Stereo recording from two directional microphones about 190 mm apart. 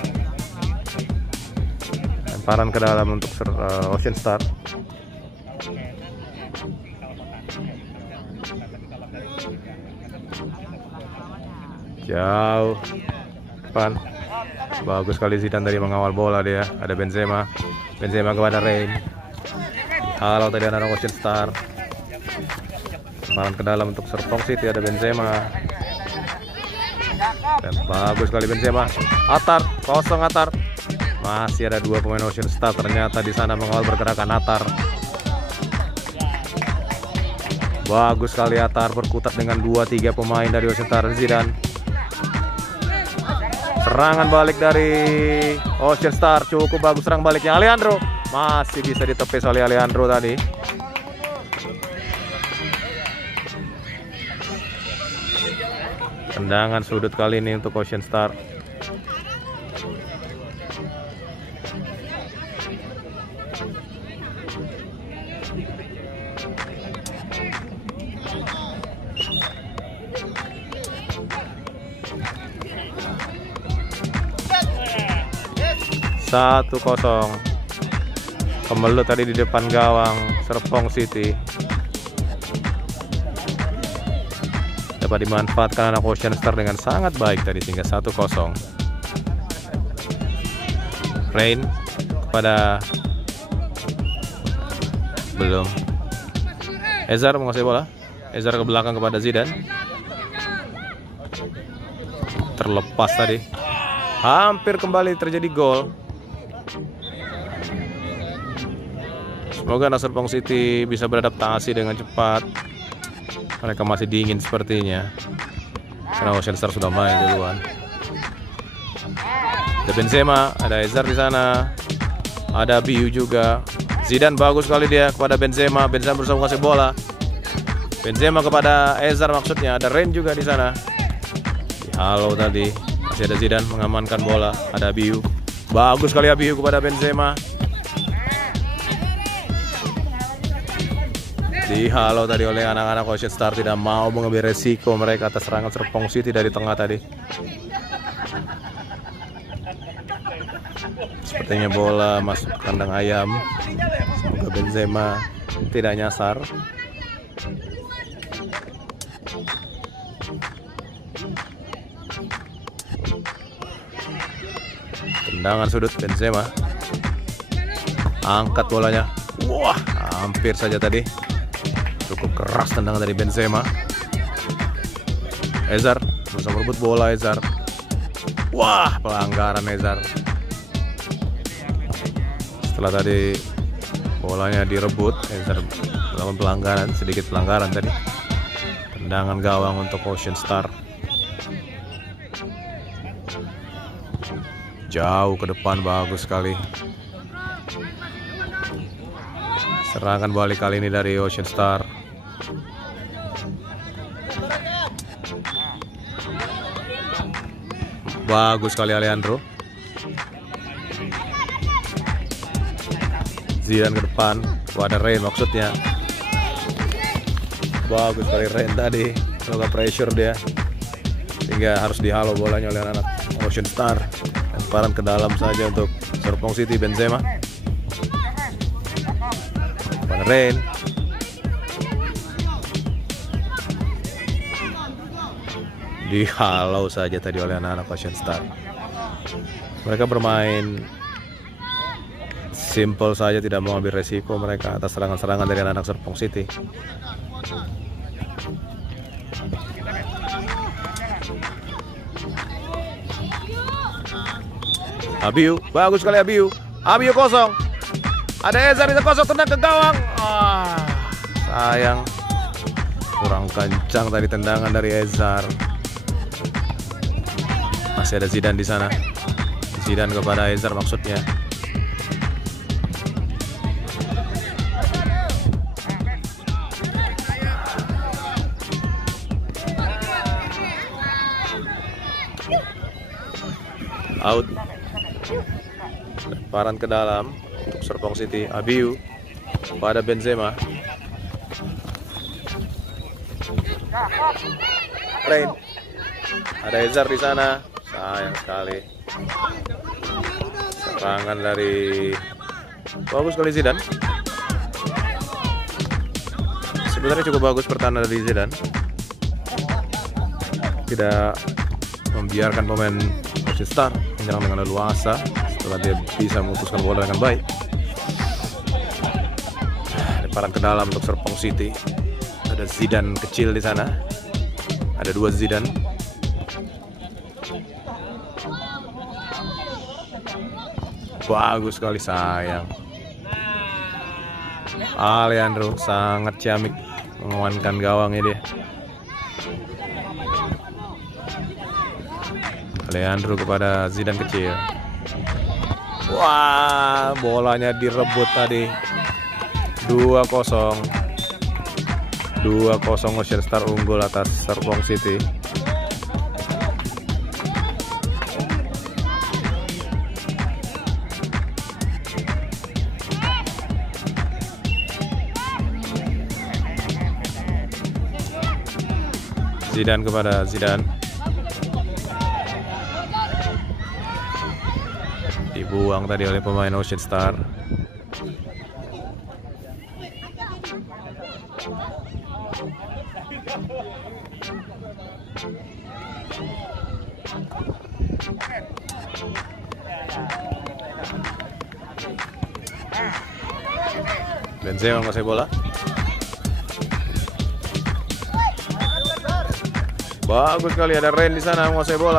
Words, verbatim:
lemparan ke dalam untuk uh, Ocean Star. Jauh depan, bagus sekali Zidane tadi mengawal bola dia. Ada Benzema, Benzema kepada Rein. Halo tadi anak Ocean Star. Lemparan ke dalam untuk Serpong City, ada Benzema. Dan bagus sekali Benzema. Atar, kosong Atar. Masih ada dua pemain Ocean Star. Ternyata di sana mengawal pergerakan Atar. Bagus sekali Atar berkutat dengan dua tiga pemain dari Ocean Star. Zidane. Serangan balik dari Ocean Star, cukup bagus serang baliknya Alejandro. Masih bisa ditepis oleh Alejandro tadi. Tendangan sudut kali ini untuk Ocean Star. satu kosong. Kemelut tadi di depan gawang Serpong City. Dapat dimanfaatkan anak Ocean Star dengan sangat baik tadi sehingga satu kosong. Rein kepada belum. Ezar menguasai bola. Ezar ke belakang kepada Zidane. Terlepas tadi. Hampir kembali terjadi gol. Semoga anak Serpong City bisa beradaptasi dengan cepat. Mereka masih dingin sepertinya karena Ocean Star sudah main duluan. Ada Benzema, ada Ezar di sana, ada Biu juga. Zidane bagus sekali dia kepada Benzema. Benzema berusaha menguasai bola. Benzema kepada Ezar maksudnya. Ada Rein juga di sana. Halo tadi masih ada Zidane mengamankan bola. Ada Biu. Bagus sekali Biu kepada Benzema. Dihalau tadi oleh anak-anak Ocean Star, tidak mau mengambil resiko mereka atas serangan Serpong City dari tengah tadi. Sepertinya bola masuk kandang ayam. Semoga Benzema tidak nyasar. Tendangan sudut Benzema. Angkat bolanya. Wah, hampir saja tadi. Cukup keras tendangan dari Benzema. Ezar berusaha merebut bola. Ezar. Wah, pelanggaran Ezar. Setelah tadi bolanya direbut, Ezar melakukan pelanggaran, sedikit pelanggaran tadi. Tendangan gawang untuk Ocean Star. Jauh ke depan, bagus sekali. Serangan balik kali ini dari Ocean Star. Bagus sekali Alejandro. Zidane ke depan. Wah, ada Rain maksudnya. Bagus sekali Rain tadi. Melakukan pressure dia. Sehingga harus dihalau bolanya oleh anak Ocean Star. Lemparan ke dalam saja untuk Serpong City Benzema. Van Rain. Dihalau saja tadi oleh anak-anak Ocean Star. Mereka bermain simple saja, tidak mau ambil resiko mereka atas serangan-serangan dari anak-anak Serpong City. Abiu, bagus sekali Abiu. Abiu kosong. Ada Eza bisa kosong, tendang ke gawang. Ah, sayang. Kurang kencang tadi tendangan dari Ezar. Masih ada Zidane di sana. Zidane kepada Ezar maksudnya. Out. Lemparan ke dalam untuk Serpong City. Abiu kepada Benzema. Rain. Ada Ezar di sana. Sayang sekali. Serangan dari bagus sekali Zidane. Sebenarnya cukup bagus pertahanan dari Zidane. Tidak membiarkan pemain Ocean Star menyerang dengan leluasa setelah dia bisa memutuskan bola dengan baik. Lemparan ke dalam untuk Serpong City. Ada Zidane kecil di sana. Ada dua Zidane. Bagus sekali, sayang. Alejandro sangat ciamik mengamankan gawangnya dia. Alejandro kepada Zidane kecil. Wah, bolanya direbut tadi. dua kosong. dua kosong Ocean Star unggul atas Serpong City. Zidane kepada Zidane. Dibuang tadi oleh pemain Ocean Star. Benzema menguasai bola. Bagus sekali, ada Rain di sana menguasai bola.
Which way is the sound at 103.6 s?
45° left (ahead or behind).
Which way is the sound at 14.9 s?
Centre (ahead or behind).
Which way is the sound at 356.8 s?
Centre (ahead or behind).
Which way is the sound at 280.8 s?
50° right (ahead or behind).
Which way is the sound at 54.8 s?
40° left (ahead or behind).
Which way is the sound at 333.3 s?
35° left (ahead or behind).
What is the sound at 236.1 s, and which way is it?
Speech, centre (ahead or behind).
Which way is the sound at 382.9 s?
25° right (ahead or behind).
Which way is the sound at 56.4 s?
5° left (ahead or behind).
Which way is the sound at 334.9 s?
Centre (ahead or behind).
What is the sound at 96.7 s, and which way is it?
Music, 20° left (ahead or behind).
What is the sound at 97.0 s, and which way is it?
Speech, 5° right (ahead or behind).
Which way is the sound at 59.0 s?
40° left (ahead or behind).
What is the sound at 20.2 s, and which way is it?
Speech, centre (ahead or behind).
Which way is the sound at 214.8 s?
5° left (ahead or behind).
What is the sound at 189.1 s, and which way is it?
Speech, 5° left (ahead or behind).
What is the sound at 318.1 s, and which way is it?
Music, centre (ahead or behind).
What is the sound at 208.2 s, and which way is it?
Speech, centre (ahead or behind).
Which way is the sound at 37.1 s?
Centre (ahead or behind).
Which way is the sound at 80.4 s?
Centre (ahead or behind).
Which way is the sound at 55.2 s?
45° left (ahead or behind).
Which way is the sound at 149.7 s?
50° right (ahead or behind).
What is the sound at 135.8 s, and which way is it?
Speech, 5° left (ahead or behind).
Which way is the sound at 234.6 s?
40° left (ahead or behind).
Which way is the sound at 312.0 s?
Centre (ahead or behind).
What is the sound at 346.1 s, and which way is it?
Speech, centre (ahead or behind).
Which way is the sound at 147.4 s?
50° right (ahead or behind).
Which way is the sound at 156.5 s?
50° right (ahead or behind).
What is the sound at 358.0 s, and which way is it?
Music, 15° left (ahead or behind).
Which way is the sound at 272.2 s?
Centre (ahead or behind).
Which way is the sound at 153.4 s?
50° right (ahead or behind).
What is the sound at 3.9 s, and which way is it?
Speech, 15° left (ahead or behind).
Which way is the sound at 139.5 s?
45° left (ahead or behind).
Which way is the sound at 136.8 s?
10° right (ahead or behind).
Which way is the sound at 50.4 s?
35° left (ahead or behind).